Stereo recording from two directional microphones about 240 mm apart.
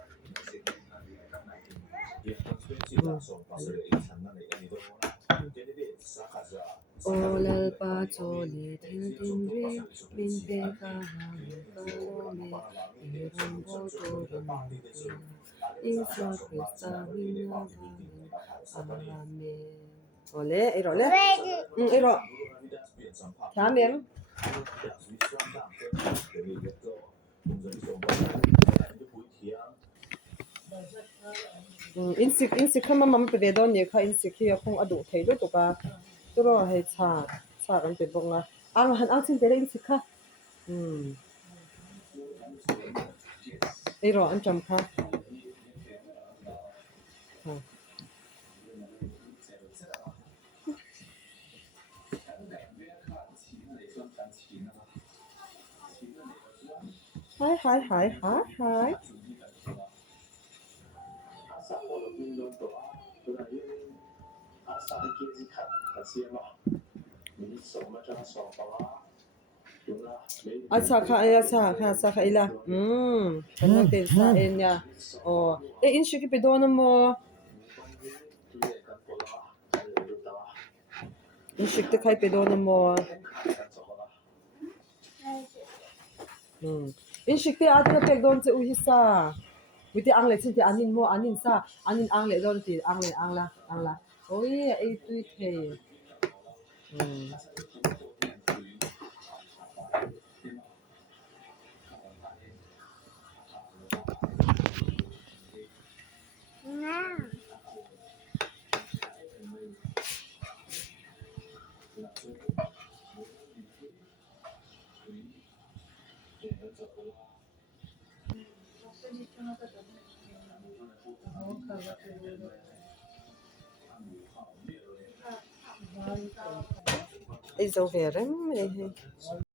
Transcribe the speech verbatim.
Olal pazole tindre minte kahane kalome iron boto isa questa vina amen. Olé, iro le. Mm, iro. También. Insik insik kan mamma pe vedon ye kha insik hi khong adu thei lo to ka turo he cha cha kan pe bonga ang han ang chin te insik kha hm ero an cham kha ha hi hi hi hi hi Asa kha asa kha asa kha ila hmm kana te sa enya oh e in shiki pedona mo in shikte khai pedona mo hmm in shikte adna pedon se uhisa Witi ang le sinti anin mo anin sa anin ang le don ti ang le ang la ang la oi ai tui the hmm Is over, eh?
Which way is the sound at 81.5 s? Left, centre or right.
Left.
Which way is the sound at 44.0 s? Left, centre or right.
Left.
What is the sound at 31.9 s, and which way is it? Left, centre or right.
Speech, left.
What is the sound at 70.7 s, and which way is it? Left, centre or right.
A woman's voice, left.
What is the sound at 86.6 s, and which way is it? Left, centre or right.
A woman's voice, left.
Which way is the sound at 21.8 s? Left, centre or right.
Left.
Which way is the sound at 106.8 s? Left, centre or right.
Centre.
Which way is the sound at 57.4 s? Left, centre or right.
Left.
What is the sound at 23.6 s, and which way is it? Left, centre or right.
Speech, left.